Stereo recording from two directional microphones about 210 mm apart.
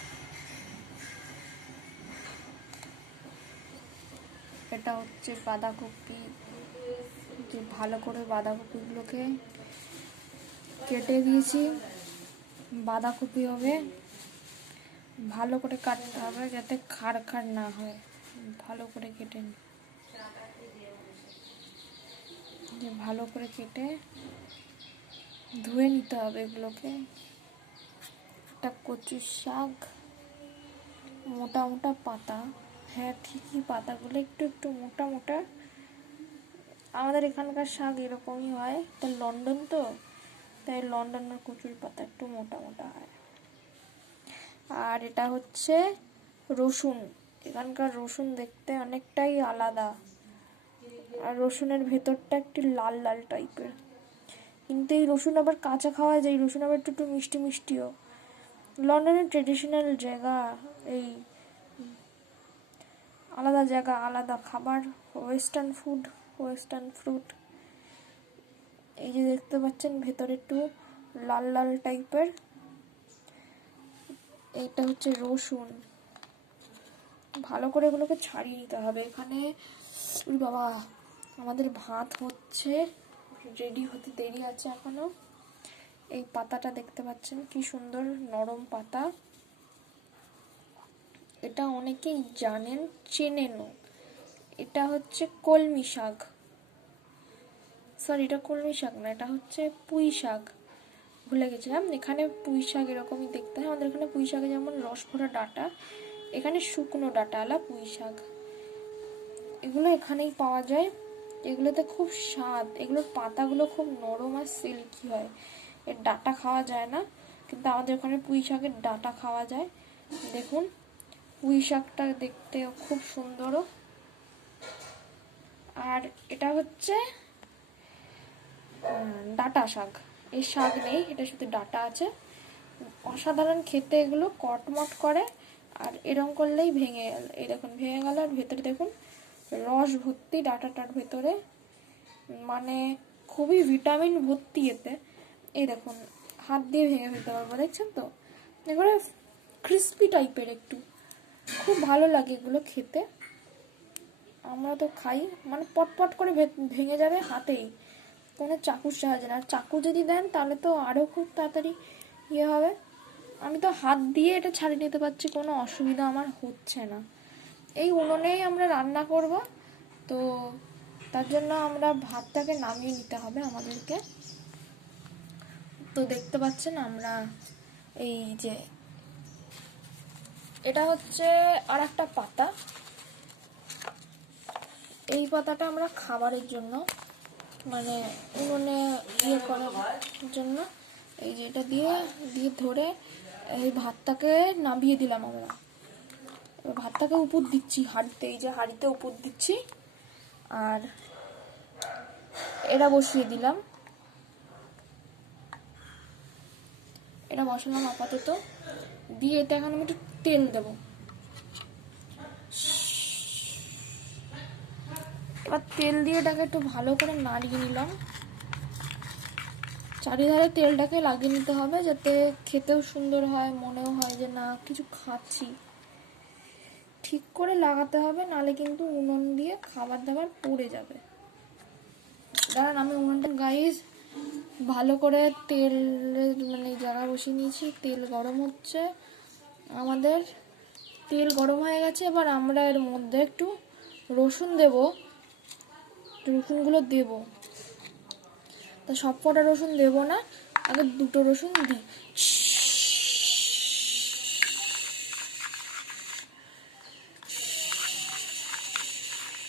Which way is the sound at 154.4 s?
15° right (ahead or behind).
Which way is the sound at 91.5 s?
10° right (ahead or behind).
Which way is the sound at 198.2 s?
10° right (ahead or behind).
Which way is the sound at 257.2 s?
25° right (ahead or behind).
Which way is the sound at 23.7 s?
10° right (ahead or behind).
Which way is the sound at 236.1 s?
20° right (ahead or behind).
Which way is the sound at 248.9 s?
25° right (ahead or behind).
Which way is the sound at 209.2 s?
15° right (ahead or behind).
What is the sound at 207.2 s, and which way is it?
A woman's voice, 20° right (ahead or behind).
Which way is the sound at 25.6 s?
10° right (ahead or behind).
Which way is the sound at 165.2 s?
Centre (ahead or behind).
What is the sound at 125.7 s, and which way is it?
A woman's voice, 10° right (ahead or behind).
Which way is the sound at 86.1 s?
15° right (ahead or behind).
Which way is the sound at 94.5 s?
10° right (ahead or behind).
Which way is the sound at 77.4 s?
15° right (ahead or behind).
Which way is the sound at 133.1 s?
5° right (ahead or behind).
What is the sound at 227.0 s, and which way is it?
Speech, 35° right (ahead or behind).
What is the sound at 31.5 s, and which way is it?
A woman's voice, 15° right (ahead or behind).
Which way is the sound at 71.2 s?
10° right (ahead or behind).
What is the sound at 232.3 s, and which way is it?
A woman's voice, 20° right (ahead or behind).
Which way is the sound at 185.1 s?
15° right (ahead or behind).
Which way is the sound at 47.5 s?
10° right (ahead or behind).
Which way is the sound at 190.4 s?
25° right (ahead or behind).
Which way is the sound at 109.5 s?
10° right (ahead or behind).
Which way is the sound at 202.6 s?
15° right (ahead or behind).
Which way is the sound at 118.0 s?
10° right (ahead or behind).